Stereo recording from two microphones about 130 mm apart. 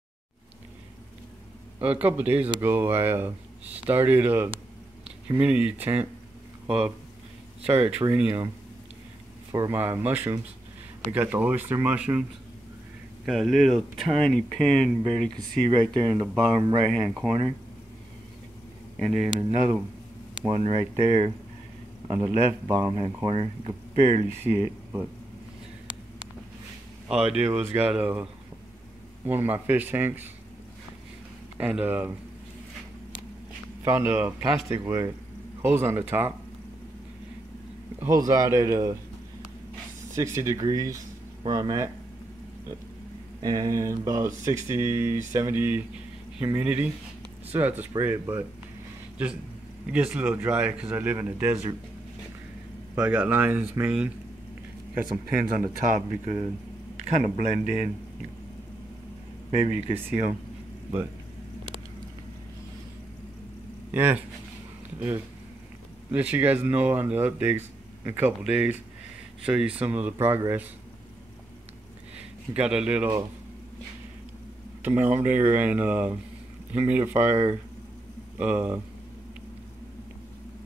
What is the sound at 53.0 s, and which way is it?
Speech, 10° right (ahead or behind).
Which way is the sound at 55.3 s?
90° right.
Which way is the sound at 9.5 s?
25° right (ahead or behind).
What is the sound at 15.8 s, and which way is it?
Speech, 35° right (ahead or behind).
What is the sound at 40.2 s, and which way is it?
Speech, 25° right (ahead or behind).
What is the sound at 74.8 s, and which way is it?
Speech, 15° right (ahead or behind).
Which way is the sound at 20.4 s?
55° right (ahead or behind).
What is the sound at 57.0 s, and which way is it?
Speech, 70° right (ahead or behind).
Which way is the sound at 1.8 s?
10° right (ahead or behind).